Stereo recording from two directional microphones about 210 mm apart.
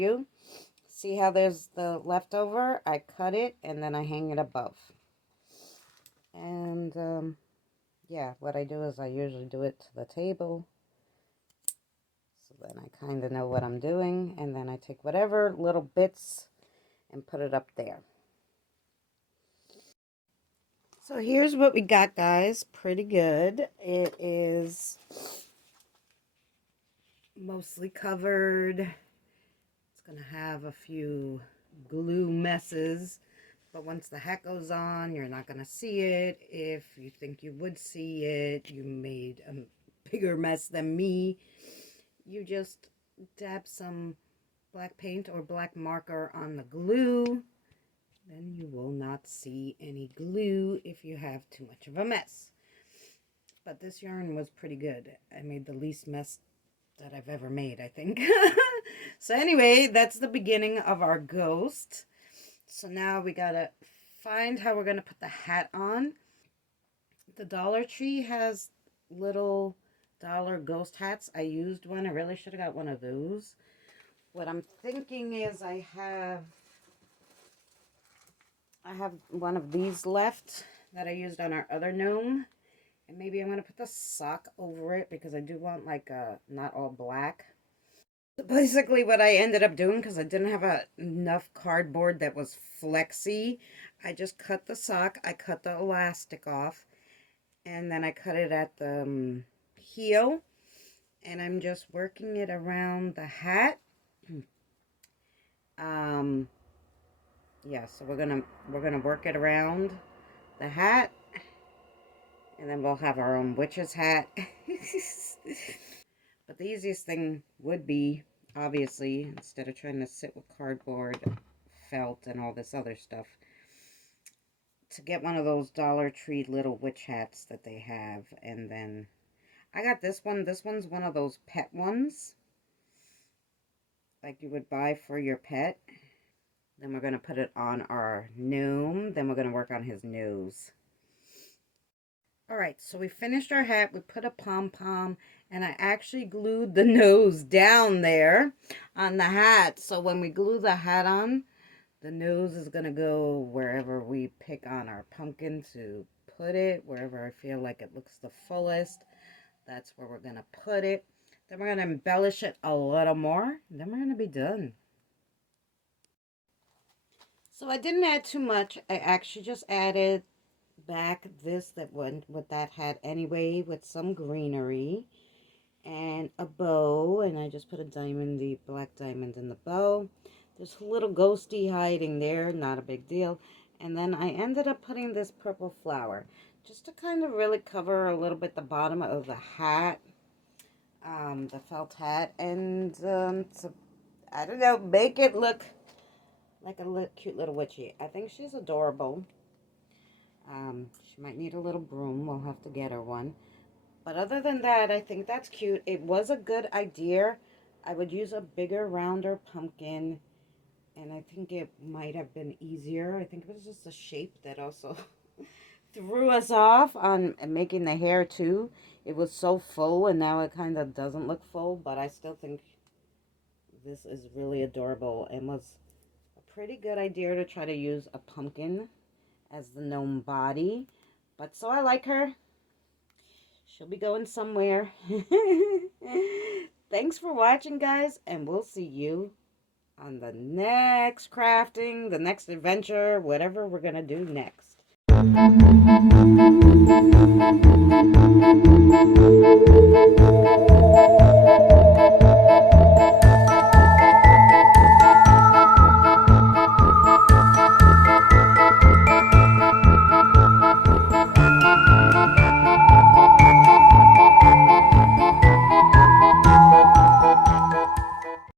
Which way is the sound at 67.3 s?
40° left (ahead or behind).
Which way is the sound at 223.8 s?
35° left (ahead or behind).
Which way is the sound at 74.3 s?
25° left (ahead or behind).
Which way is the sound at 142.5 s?
40° left (ahead or behind).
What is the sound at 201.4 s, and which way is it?
Speech, 25° left (ahead or behind).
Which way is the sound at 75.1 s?
5° left (ahead or behind).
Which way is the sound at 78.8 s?
15° left (ahead or behind).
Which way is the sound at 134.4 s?
45° left (ahead or behind).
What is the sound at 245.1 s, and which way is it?
Music, centre (ahead or behind).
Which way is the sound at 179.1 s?
30° left (ahead or behind).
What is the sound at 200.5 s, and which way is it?
Speech, 25° left (ahead or behind).